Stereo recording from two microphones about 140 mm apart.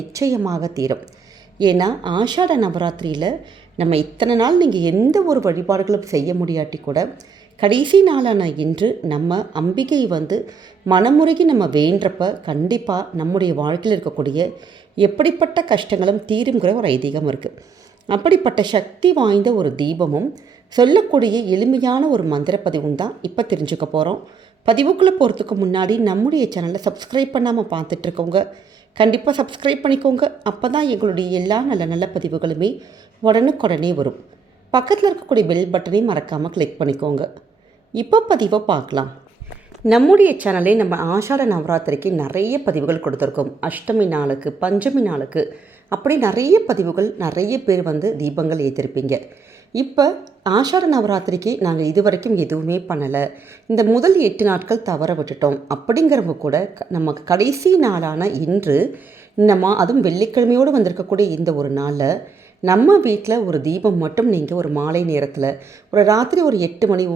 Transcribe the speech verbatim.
நிச்சயமாக தீரும். ஏன்னா ஆஷாட நவராத்திரியில் நம்ம இத்தனை நாள் நீங்கள் எந்த ஒரு வழிபாடுகளும் செய்ய முடியாட்டி கூட கடைசி நாளான இன்று நம்ம அம்பிகை வந்து மனமுருகி நம்ம வேண்டப்ப கண்டிப்பாக நம்முடைய வாழ்க்கையில் இருக்கக்கூடிய எப்படிப்பட்ட கஷ்டங்களும் தீருங்கிற ஒரு ஐதீகம் இருக்குது. அப்படிப்பட்ட சக்தி வாய்ந்த ஒரு தீபமும் சொல்லக்கூடிய எளிமையான ஒரு மந்திர பதிவும் தான் இப்போ தெரிஞ்சுக்க போகிறோம். பதிவுக்குள்ளே போகிறதுக்கு முன்னாடி நம்முடைய சேனலை சப்ஸ்கிரைப் பண்ணாமல் பார்த்துட்ருக்கோங்க, கண்டிப்பாக சப்ஸ்கிரைப் பண்ணிக்கோங்க. அப்போ தான் எங்களுடைய எல்லா நல்ல நல்ல பதிவுகளுமே உடனுக்குடனே வரும். பக்கத்தில் இருக்கக்கூடிய பெல் பட்டனையும் மறக்காமல் கிளிக் பண்ணிக்கோங்க. இப்போ பதிவை பார்க்கலாம். நம்முடைய சேனலே நம்ம ஆஷாட நவராத்திரிக்கு நிறைய பதிவுகள் கொடுத்துருக்கோம். அஷ்டமி நாளுக்கு, பஞ்சமி நாளுக்கு, அப்படி நிறைய பதிவுகள், நிறைய பேர் வந்து தீபங்கள் ஏற்றிருப்பீங்க. இப்போ ஆஷாட நவராத்திரிக்கு நாங்கள் இது வரைக்கும் எதுவுமே பண்ணலை, இந்த முதல் எட்டு நாட்கள் தவற விட்டுட்டோம் அப்படிங்கிறவங்க கூட நமக்கு கடைசி நாளான இன்று இந்த மா அதுவும் வெள்ளிக்கிழமையோடு வந்திருக்கக்கூடிய இந்த ஒரு நாளில் நம்ம வீட்டில் ஒரு தீபம் மட்டும் நீங்கள் ஒரு மாலை நேரத்தில் ஒரு ராத்திரி ஒரு எட்டு மணி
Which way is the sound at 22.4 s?
35° right (ahead or behind).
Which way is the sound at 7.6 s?
35° right (ahead or behind).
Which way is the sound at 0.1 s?
20° right (ahead or behind).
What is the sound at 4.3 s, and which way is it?
A woman's voice, 30° right (ahead or behind).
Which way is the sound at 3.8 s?
45° right (ahead or behind).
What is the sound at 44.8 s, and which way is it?
Speech, 10° right (ahead or behind).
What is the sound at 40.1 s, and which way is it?
A woman's voice, 10° right (ahead or behind).